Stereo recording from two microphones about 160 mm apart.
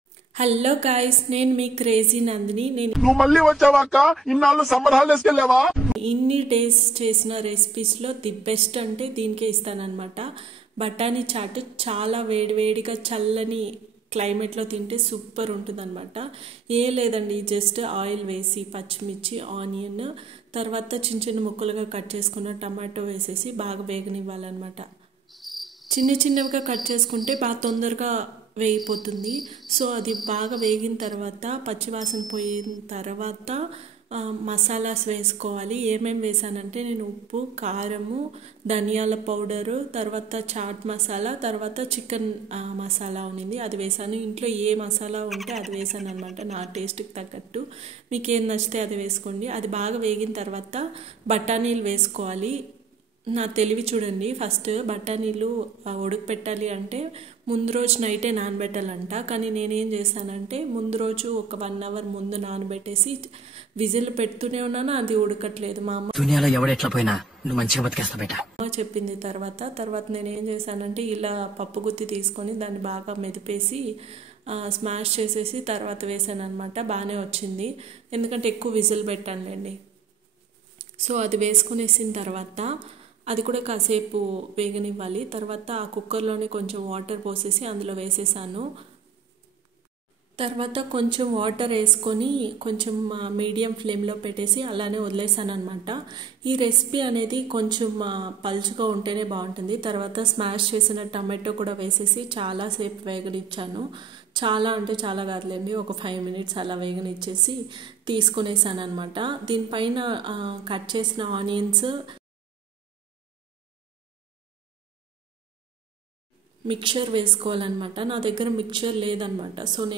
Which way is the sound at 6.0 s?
35° right (ahead or behind).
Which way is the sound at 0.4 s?
40° right (ahead or behind).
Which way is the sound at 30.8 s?
55° right (ahead or behind).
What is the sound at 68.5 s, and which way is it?
A woman's voice, 40° right (ahead or behind).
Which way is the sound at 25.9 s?
50° right (ahead or behind).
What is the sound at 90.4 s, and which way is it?
A woman's voice, 35° right (ahead or behind).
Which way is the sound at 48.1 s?
45° right (ahead or behind).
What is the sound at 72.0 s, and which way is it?
A woman's voice, 35° right (ahead or behind).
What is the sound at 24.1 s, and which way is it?
Speech, 40° right (ahead or behind).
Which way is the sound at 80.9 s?
40° right (ahead or behind).